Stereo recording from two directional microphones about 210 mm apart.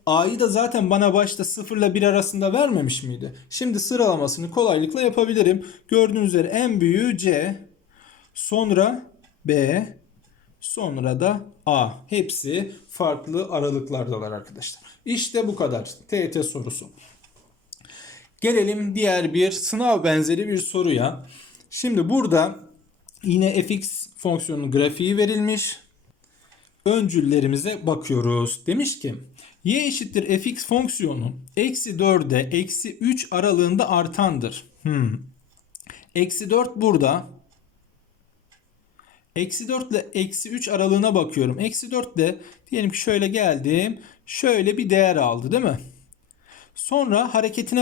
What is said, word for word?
A'yı da zaten bana başta sıfır ile bir arasında vermemiş miydi? Şimdi sıralamasını kolaylıkla yapabilirim. Gördüğünüz üzere en büyüğü C, sonra B, sonra da A. Hepsi farklı aralıklardalar arkadaşlar. İşte bu kadar. T Y T sorusu. Gelelim diğer bir sınav benzeri bir soruya. Şimdi burada yine f(x) fonksiyonunun grafiği verilmiş. Öncüllerimize bakıyoruz. Demiş ki y eşittir f(x) fonksiyonu eksi dörde eksi üç aralığında artandır. Hmm. Eksi dört burada. Eksi dört ile eksi üç aralığına bakıyorum. Eksi dört ile diyelim ki şöyle geldim. Şöyle bir değer aldı değil mi? Sonra hareketine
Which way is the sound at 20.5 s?
25° left (ahead or behind).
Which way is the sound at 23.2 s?
30° left (ahead or behind).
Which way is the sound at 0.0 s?
20° left (ahead or behind).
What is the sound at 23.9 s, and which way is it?
Speech, 20° left (ahead or behind).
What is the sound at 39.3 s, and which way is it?
Speech, 40° left (ahead or behind).